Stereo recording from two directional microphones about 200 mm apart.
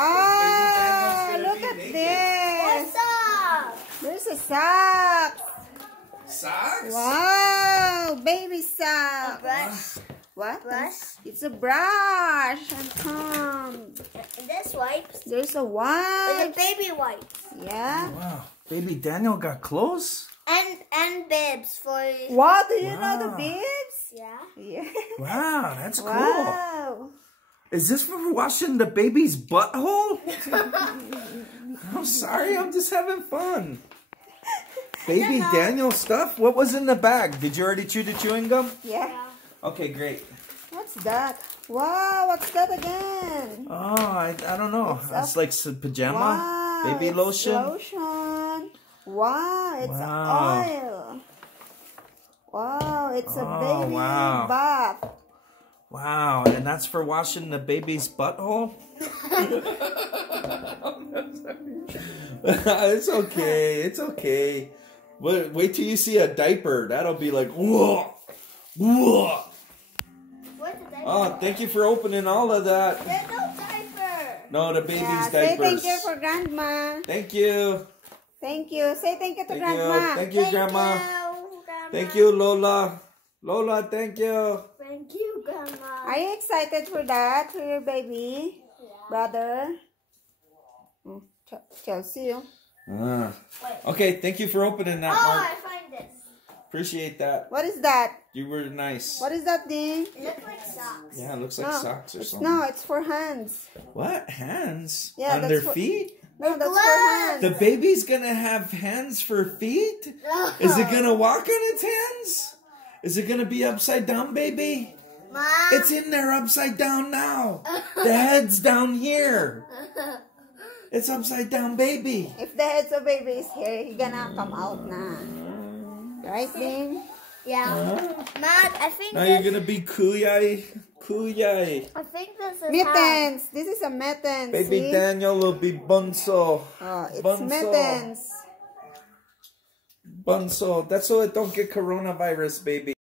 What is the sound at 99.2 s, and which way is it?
A woman's voice, centre (ahead or behind).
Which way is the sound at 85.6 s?
10° right (ahead or behind).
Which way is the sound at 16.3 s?
40° left (ahead or behind).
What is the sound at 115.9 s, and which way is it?
Speech, 45° left (ahead or behind).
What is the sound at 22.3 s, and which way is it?
A woman's voice, 10° right (ahead or behind).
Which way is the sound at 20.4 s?
30° left (ahead or behind).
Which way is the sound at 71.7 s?
30° left (ahead or behind).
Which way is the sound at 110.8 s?
35° left (ahead or behind).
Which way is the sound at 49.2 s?
15° right (ahead or behind).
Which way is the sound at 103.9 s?
35° left (ahead or behind).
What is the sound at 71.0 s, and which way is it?
A man's voice, 35° left (ahead or behind).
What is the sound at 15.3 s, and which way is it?
A child's voice, centre (ahead or behind).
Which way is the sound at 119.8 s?
20° left (ahead or behind).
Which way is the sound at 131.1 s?
35° left (ahead or behind).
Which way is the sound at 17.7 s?
10° right (ahead or behind).